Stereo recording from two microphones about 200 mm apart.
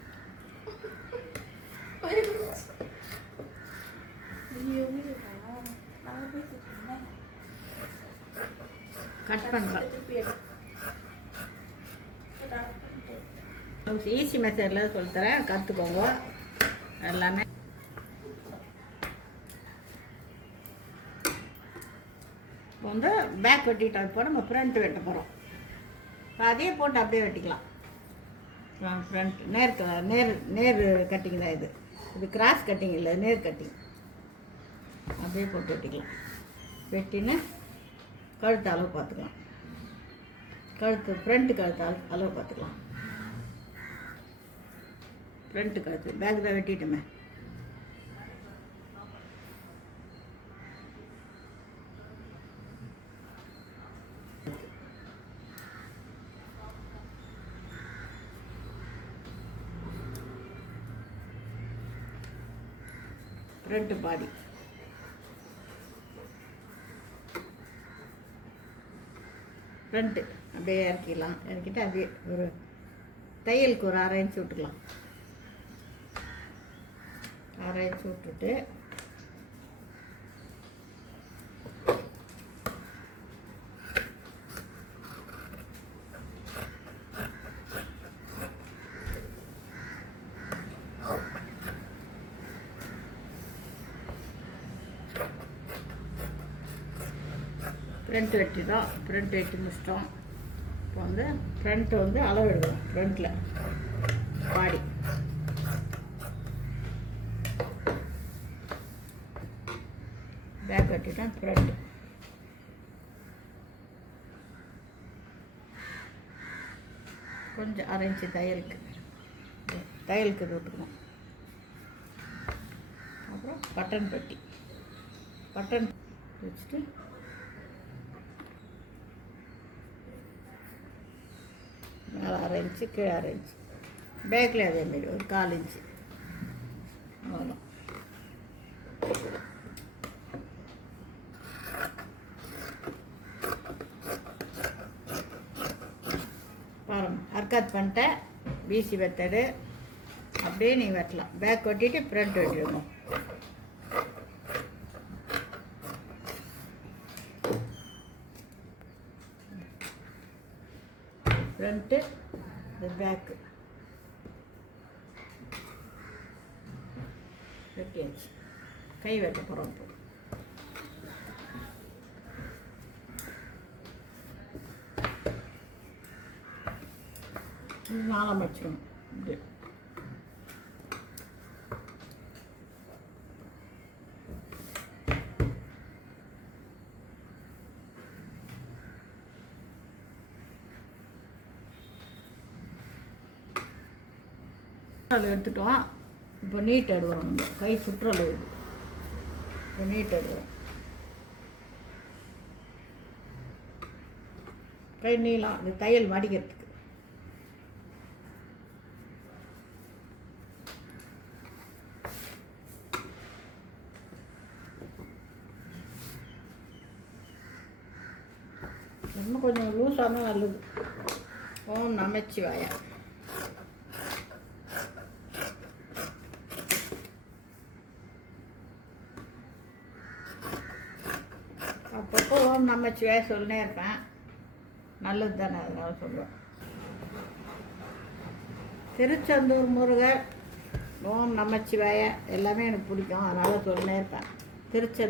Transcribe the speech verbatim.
Cut பண்ணுறேன். Easy மெத்தடில் சொல்லித்தரேன், கற்றுக்கோங்க எல்லாமே. இப்போ வந்து பேக் வெட்டிட்டோம், இப்போ நம்ம ஃப்ரண்ட் வெட்ட போகிறோம். இப்போ அதையே போட்டு அப்படியே வெட்டிக்கலாம். ஃப்ரண்ட் நேர் நேர் நேர் கட்டிங் தான் இது. இது கிராஸ் கட்டிங் இல்லை, நேர் கட்டிங். அப்படியே போட்டு வெட்டிக்கலாம். வெட்டின்னு கழுத்து அளவு பார்த்துக்கலாம். கழுத்து ஃப்ரண்ட்டு கழுத்து அளவு அளவு பார்த்துக்கலாம். ஃப்ரண்ட்டு கழுத்து பேக் தான் வெட்டிட்டோமே. ஃப்ரண்ட்டு பாடி ஃப்ரண்ட்டு அப்படியே இறக்கிடலாம். இறக்கிட்டு அப்படியே ஒரு தையலுக்கு ஒரு அரை இன்ச்சு விட்டுக்கலாம். அரை இன்ச்சு விட்டுட்டு ஃப்ரண்ட் வெட்டிட்டோம். ஃப்ரண்ட் வெட்டி முடிச்சிட்டோம். இப்போ வந்து ஃப்ரண்ட்டு வந்து அளவு எடுக்கணும். ஃப்ரண்ட்டில் பாடி பேக் வெட்டிட்டோம். ஃப்ரண்ட் கொஞ்சம் அரை இன்ச்சு தையலுக்கு தையலுக்கு இது விட்டுக்கணும். அப்புறம் பட்டன் பட்டி பட்டன் வச்சுட்டு மேலே அரை இன்ச்சு, கீழே அரை இன்ச்சு, பேக்கில் அதேமாரி ஒரு கால் இன்ச்சு அவ்வளோ. பாருங்கள், ஹர்கத் பண்ணிட்டேன். பிசி மெத்தடு அப்படியே நீங்கள் வெட்டலாம். பேக் வெட்டிட்டு ஃப்ரண்ட் வெட்டிடணும். ஃப்ரண்ட்டு இது பேக்கு வெட்டியாச்சு. கை வெட்ட போகிறோம். இப்போ நாலாம் வச்சுக்கணும். இப்படி அதை எடுத்துட்டோம். இப்போ நீட் எடுக்கிறோம். நம்ம கை சுற்றளவு இது. இப்போ நீட் எடுக்கிறோம். கை நீளம் இந்த தையல் மடிக்கிறதுக்கு. இன்னும் கொஞ்சம் லூஸாக நல்லது. ஓம் நமச்சிவாய. அப்பப்போ ஓம் நமச்சிவாய சொல்லினே இருப்பேன். நல்லது தானே, அதனால சொல்லுவேன். திருச்செந்தூர் முருகர், ஓம் நமச்சிவாய எல்லாமே எனக்கு பிடிக்கும். அதனால சொல்லினே இருப்பேன். திருச்செந்தூர்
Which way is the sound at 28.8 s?
35° left (ahead or behind).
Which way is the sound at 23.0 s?
40° left (ahead or behind).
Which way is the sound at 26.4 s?
30° left (ahead or behind).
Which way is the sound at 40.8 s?
30° left (ahead or behind).